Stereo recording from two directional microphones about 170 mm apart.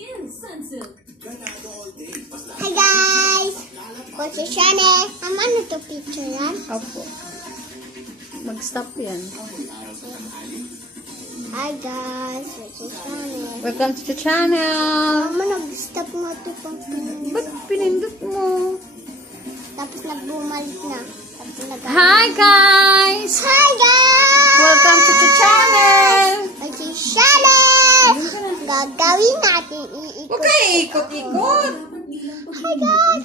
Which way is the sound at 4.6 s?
30° right (ahead or behind).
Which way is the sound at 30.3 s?
60° right (ahead or behind).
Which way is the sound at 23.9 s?
25° right (ahead or behind).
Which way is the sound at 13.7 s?
5° left (ahead or behind).